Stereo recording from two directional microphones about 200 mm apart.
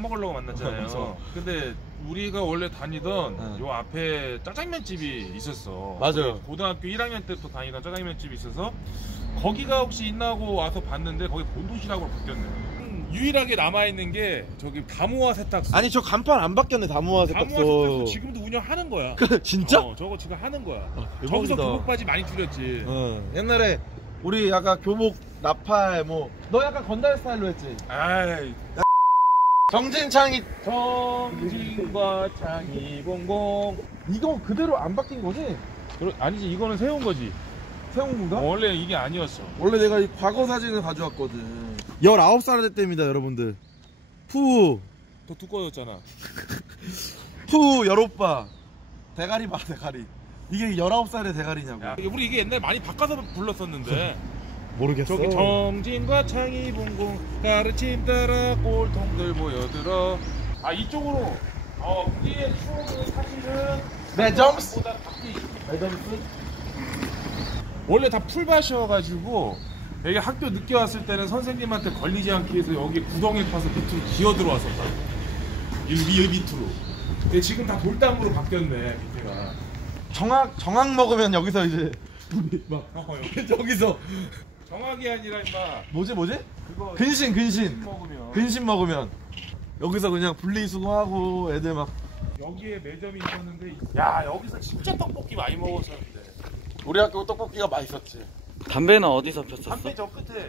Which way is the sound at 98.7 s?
30° right (ahead or behind).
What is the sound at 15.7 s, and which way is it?
A man's voice, 35° right (ahead or behind).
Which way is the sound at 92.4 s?
65° right (ahead or behind).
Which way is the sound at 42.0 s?
50° left (ahead or behind).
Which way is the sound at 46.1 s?
50° left (ahead or behind).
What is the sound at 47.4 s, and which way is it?
Speech, 25° left (ahead or behind).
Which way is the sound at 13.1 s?
40° right (ahead or behind).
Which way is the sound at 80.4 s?
Centre (ahead or behind).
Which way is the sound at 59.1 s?
5° right (ahead or behind).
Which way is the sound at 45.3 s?
35° left (ahead or behind).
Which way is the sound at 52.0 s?
35° right (ahead or behind).